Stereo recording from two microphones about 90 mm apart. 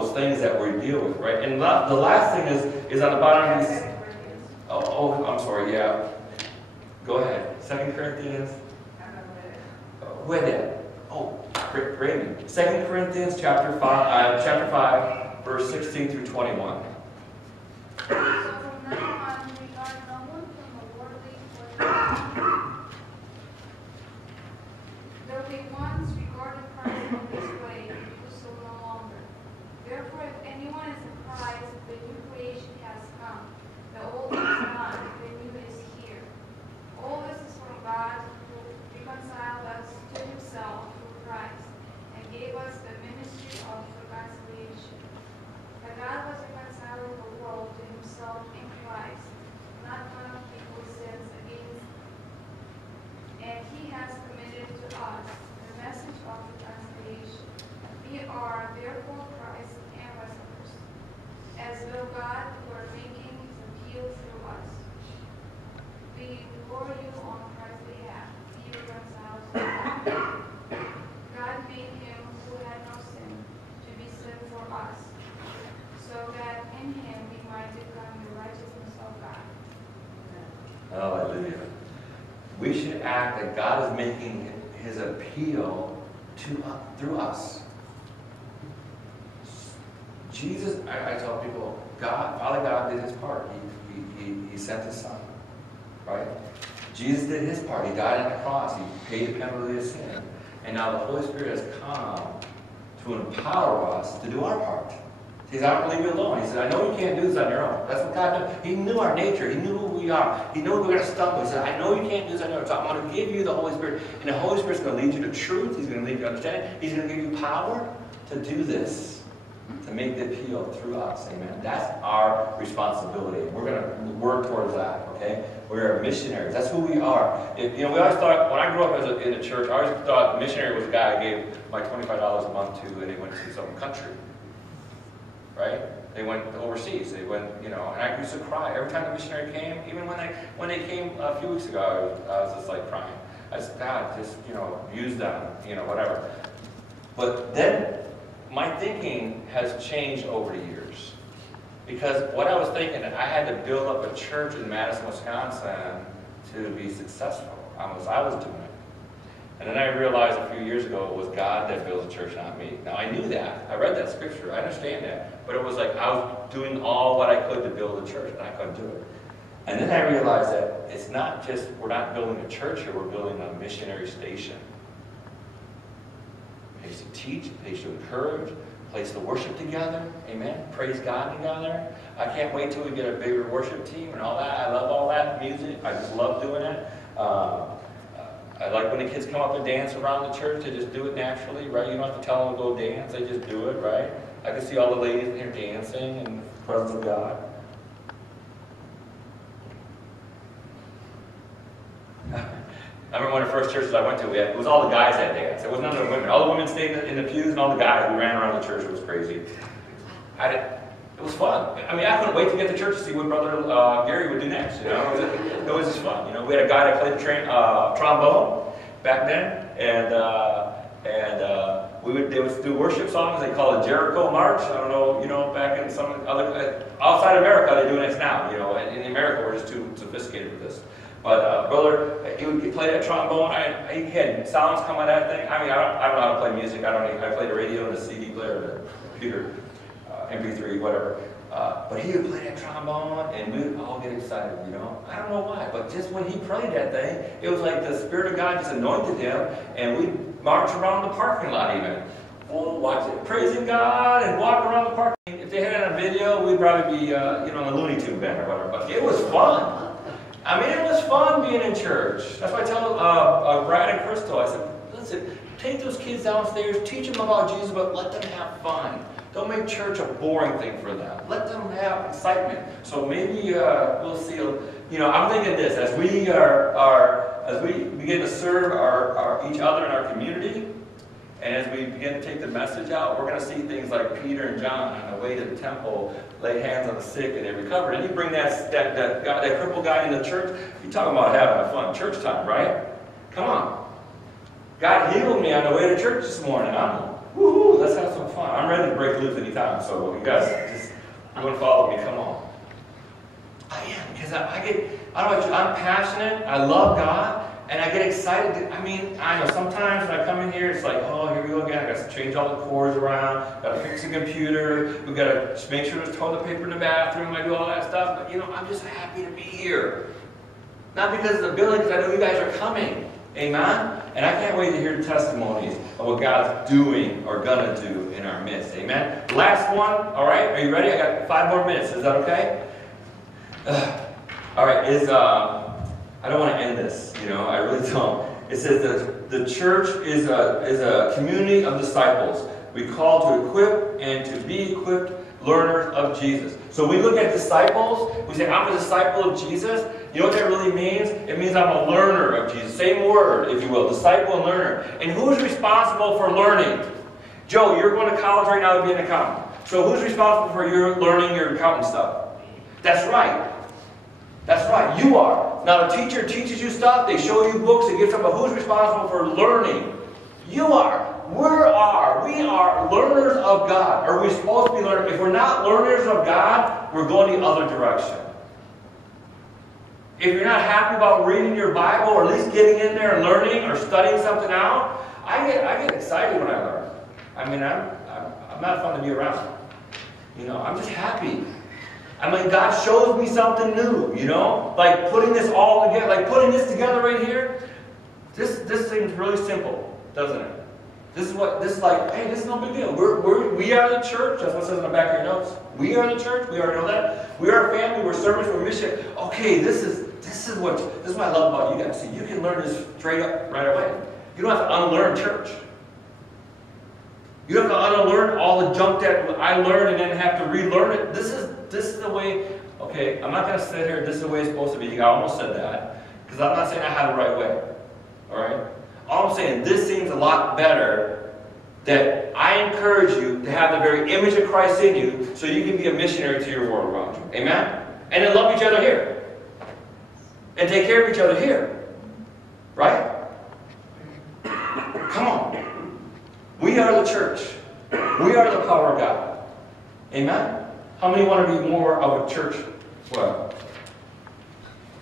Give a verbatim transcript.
those things that we deal with, right? And the last thing is, is on the bottom of these. Oh, oh, I'm sorry, yeah. Go ahead. Second Corinthians. Who had that? Oh, Raymond. Second Corinthians chapter five, uh, chapter five, verse sixteen through twenty-one. So from now on, regard no one from the worldly way. Though we once regarded Christ in this way, we do so no longer. Therefore, if anyone is in Christ, the new creation has come. The old is not, the new is here. All this is from God, who reconciled us to himself through Christ, and gave us the ministry of reconciliation. That God was reconciling the world to himself in Christ, not counting people's sins against, and he has committed to us the message of reconciliation. We are therefore Christ's ambassadors, as though God were making his appeal through us. We implore you on Christ's behalf, be reconciled to God. God made him who had no sin to be sin for us, so that in him we might become the righteousness of God. Hallelujah. We should act that God is making his appeal to uh, through us. Jesus, I, I tell people, God, Father God did his part. He, he, he sent his son, right? Jesus did his part. He died on the cross. He paid the penalty of sin. And now the Holy Spirit has come to empower us to do our part. He said, I don't leave you alone. He said, I know you can't do this on your own. That's what God did. He knew our nature. He knew who we are. He knew we were going to stumble. He said, I know you can't do this on your own. So I'm going to give you the Holy Spirit. And the Holy Spirit's going to lead you to truth. He's going to lead you to understanding. He's going to give you power to do this, to make the appeal through us. Amen. That's our responsibility. We're going to work towards that, okay? We're missionaries. That's who we are. If, you know, we always thought, when I grew up as a, in a church, I always thought a missionary was a guy I gave my twenty-five dollars a month to, and they went to some country. Right? They went overseas. They went, you know, and I used to cry every time the missionary came. Even when they when they came a few weeks ago, I was, I was just like crying. I said, God, just, you know, use them, you know, whatever. But then my thinking has changed over the years. Because what I was thinking, I had to build up a church in Madison, Wisconsin to be successful. I was, I was doing it. And then I realized a few years ago it was God that builds a church, not me. Now I knew that. I read that scripture. I understand that. But it was like I was doing all what I could to build a church, and I couldn't do it. And then I realized that it's not just, we're not building a church here, we're building a missionary station. A place to teach, a place to encourage, a place to worship together. Amen. Praise God together. I can't wait till we get a bigger worship team and all that. I love all that music. I just love doing it. Um, I like when the kids come up and dance around the church. They just do it naturally, right? You don't have to tell them to go dance. They just do it, right? I can see all the ladies in here dancing in the presence of God. I remember one of the first churches I went to, we had, it was all the guys that danced. It was none of the women. All the women stayed in the pews, and all the guys, we ran around the church. It was crazy. I did, it was fun. I mean, I couldn't wait to get to church to see what Brother uh, Gary would do next. You know, it was, it was just fun. You know, we had a guy that played train, uh, trombone back then, and uh, and uh, we would they would do worship songs. They call it Jericho March. I don't know, you know, back in some other uh, outside America, they're doing this now. You know, in America, we're just too sophisticated for this. But uh, brother, he would play that trombone. I, he had sounds come out of that thing. I mean, I don't, I don't know how to play music. I don't. Even, I play the radio and the C D player and the computer. uh, M P three, whatever. Uh, but he would play that trombone, and we'd all get excited, you know. I don't know why, but just when he played that thing, it was like the Spirit of God just anointed him, and we'd march around the parking lot even. Well, watch it, praising God, and walk around the parking lot. If they had it on video, we'd probably be, uh, you know, on a Looney Tune band or whatever. But it was fun. I mean, it was fun being in church. That's why I tell uh, uh, Brad and Crystal, I said, listen, take those kids downstairs, teach them about Jesus, but let them have fun. Don't make church a boring thing for them. Let them have excitement. So maybe uh, we'll see. You know, I'm thinking this: as we are, are as we begin to serve our, our each other in our community, and as we begin to take the message out, we're going to see things like Peter and John on the way to the temple lay hands on the sick and they recover. And you bring that that that, guy, that crippled guy into church. You're talking about having a fun church time, right? Come on. God healed me on the way to church this morning. I'm woohoo, let's have some fun. I'm ready to break loose anytime, so you guys just, you want to follow me, come on. I am, because I, I get, I don't know what you, I'm passionate, I love God, and I get excited. To, I mean, I know sometimes when I come in here, it's like, oh, here we go again. I got to change all the cords around, got to fix the computer, we got to make sure there's toilet paper in the bathroom, I do all that stuff, but you know, I'm just happy to be here. Not because of the building, because I know you guys are coming. Amen? And I can't wait to hear the testimonies of what God's doing or going to do in our midst. Amen? Last one. All right? Are you ready? I got five more minutes. Is that okay? Uh, all right. Is uh, I don't want to end this. You know, I really don't. It says that the church is a, is a community of disciples. We call to equip and to be equipped learners of Jesus. So we look at disciples. We say, I'm a disciple of Jesus. You know what that really means? It means I'm a learner of Jesus. Same word, if you will, disciple and learner. And who's responsible for learning? Joe, you're going to college right now to be an accountant. So who's responsible for your learning your accounting stuff? That's right. That's right, you are. Now the teacher teaches you stuff, they show you books, they give stuff, but who's responsible for learning? You are. We are. We are learners of God. Are we supposed to be learners? If we're not learners of God, we're going the other direction. If you're not happy about reading your Bible, or at least getting in there and learning or studying something out, I get I get excited when I learn. I mean, I'm I'm, I'm not fun to be around. You know, I'm just happy. I mean, God shows me something new. You know, like putting this all together, like putting this together right here. This this thing's really simple, doesn't it? This is what this is like. Hey, this is no big deal. We're we're we are the church. That's what it says in the back of your notes. We are the church. We already know that. We are a family. We're servants. We're mission. Okay, this is this is what this is what I love about you guys. See, you can learn this straight up right away. You don't have to unlearn church. You don't have to unlearn all the junk that I learned and then have to relearn it. This is this is the way. Okay, I'm not going to sit here. This is the way it's supposed to be. I almost said that because I'm not saying I have the right way. All right. All I'm saying, this seems a lot better, that I encourage you to have the very image of Christ in you so you can be a missionary to your world around you. Amen? And then love each other here. And take care of each other here. Right? Come on. We are the church. We are the power of God. Amen? How many want to be more of a church? Well,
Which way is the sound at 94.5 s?
Centre (ahead or behind).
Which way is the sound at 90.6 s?
Centre (ahead or behind).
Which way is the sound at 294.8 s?
Centre (ahead or behind).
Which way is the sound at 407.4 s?
Centre (ahead or behind).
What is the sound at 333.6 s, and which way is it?
A man's voice, centre (ahead or behind).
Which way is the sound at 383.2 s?
Centre (ahead or behind).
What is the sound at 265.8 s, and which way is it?
A man's voice, centre (ahead or behind).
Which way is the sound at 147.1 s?
Centre (ahead or behind).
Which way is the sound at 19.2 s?
Centre (ahead or behind).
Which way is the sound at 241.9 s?
5° right (ahead or behind).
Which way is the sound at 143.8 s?
Centre (ahead or behind).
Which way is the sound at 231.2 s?
Centre (ahead or behind).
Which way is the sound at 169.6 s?
Centre (ahead or behind).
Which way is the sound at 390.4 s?
Centre (ahead or behind).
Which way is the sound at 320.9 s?
Centre (ahead or behind).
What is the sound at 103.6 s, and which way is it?
A man's voice, 5° right (ahead or behind).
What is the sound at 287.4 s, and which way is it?
A man's voice, centre (ahead or behind).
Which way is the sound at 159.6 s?
5° right (ahead or behind).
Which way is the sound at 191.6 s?
5° right (ahead or behind).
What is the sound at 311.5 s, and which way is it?
A man's voice, 5° right (ahead or behind).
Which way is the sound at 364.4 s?
Centre (ahead or behind).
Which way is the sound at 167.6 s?
Centre (ahead or behind).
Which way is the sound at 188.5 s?
5° right (ahead or behind).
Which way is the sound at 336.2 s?
5° right (ahead or behind).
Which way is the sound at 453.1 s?
Centre (ahead or behind).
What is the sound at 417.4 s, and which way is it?
A man's voice, centre (ahead or behind).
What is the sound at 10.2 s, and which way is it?
A man's voice, 5° right (ahead or behind).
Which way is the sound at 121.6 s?
5° right (ahead or behind).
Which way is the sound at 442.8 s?
Centre (ahead or behind).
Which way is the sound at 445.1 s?
Centre (ahead or behind).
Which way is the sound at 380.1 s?
Centre (ahead or behind).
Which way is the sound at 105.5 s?
Centre (ahead or behind).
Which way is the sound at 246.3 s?
5° right (ahead or behind).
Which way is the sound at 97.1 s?
Centre (ahead or behind).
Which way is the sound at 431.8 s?
Centre (ahead or behind).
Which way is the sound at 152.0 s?
5° right (ahead or behind).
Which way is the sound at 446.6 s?
Centre (ahead or behind).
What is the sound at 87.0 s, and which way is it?
A man's voice, centre (ahead or behind).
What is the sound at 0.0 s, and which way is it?
A man's voice, centre (ahead or behind).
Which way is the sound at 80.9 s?
5° right (ahead or behind).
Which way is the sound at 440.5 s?
Centre (ahead or behind).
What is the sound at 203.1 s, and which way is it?
A man's voice, 5° right (ahead or behind).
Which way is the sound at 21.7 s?
25° right (ahead or behind).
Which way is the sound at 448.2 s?
Centre (ahead or behind).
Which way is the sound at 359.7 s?
Centre (ahead or behind).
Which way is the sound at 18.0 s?
10° right (ahead or behind).